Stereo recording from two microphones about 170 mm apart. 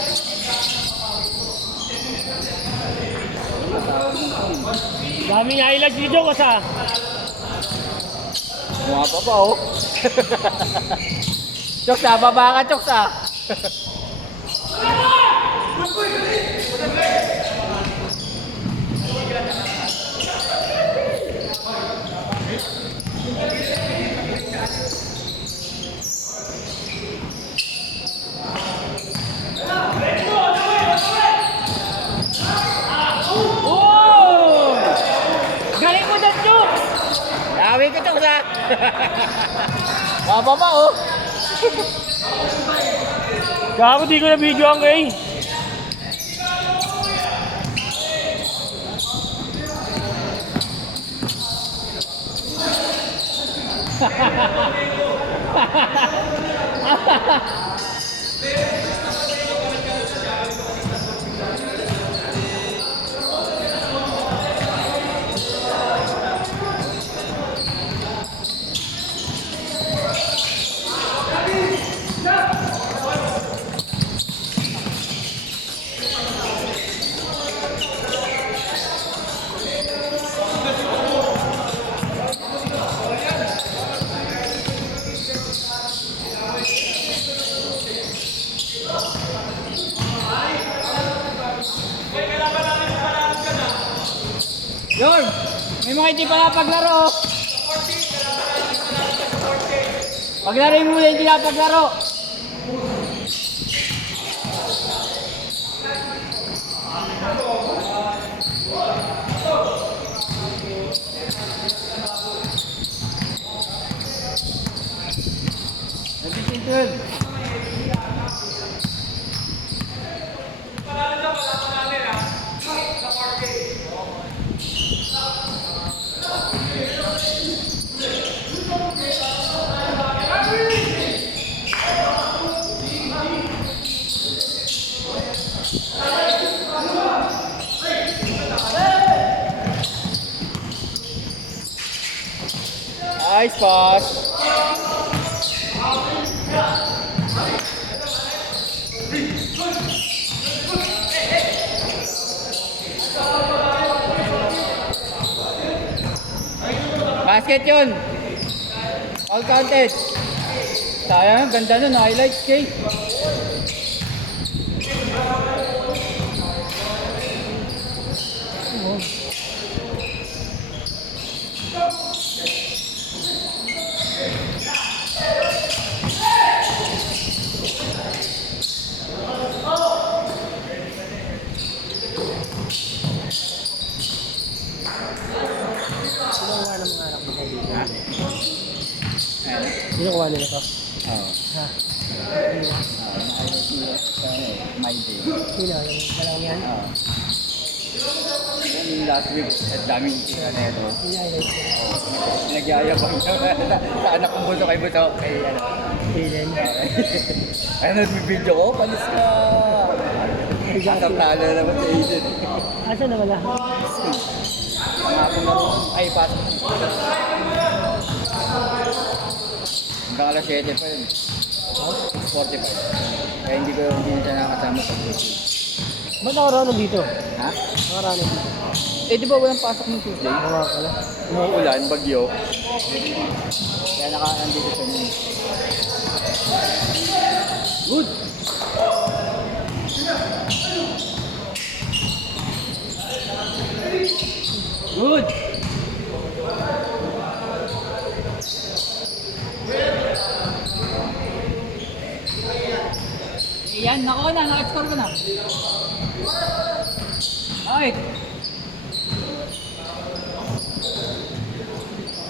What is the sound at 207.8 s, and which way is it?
Speech, 70° right (ahead or behind).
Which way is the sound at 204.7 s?
70° right (ahead or behind).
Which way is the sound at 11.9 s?
10° right (ahead or behind).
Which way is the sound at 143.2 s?
50° right (ahead or behind).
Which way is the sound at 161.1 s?
65° right (ahead or behind).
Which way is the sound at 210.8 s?
65° right (ahead or behind).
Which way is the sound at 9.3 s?
15° right (ahead or behind).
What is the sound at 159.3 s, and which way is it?
Speech, 60° right (ahead or behind).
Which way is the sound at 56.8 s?
50° right (ahead or behind).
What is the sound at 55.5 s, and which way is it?
Speech, 45° right (ahead or behind).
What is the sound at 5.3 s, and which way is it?
Speech, 50° right (ahead or behind).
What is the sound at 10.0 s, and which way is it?
Speech, 5° right (ahead or behind).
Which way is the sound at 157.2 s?
70° right (ahead or behind).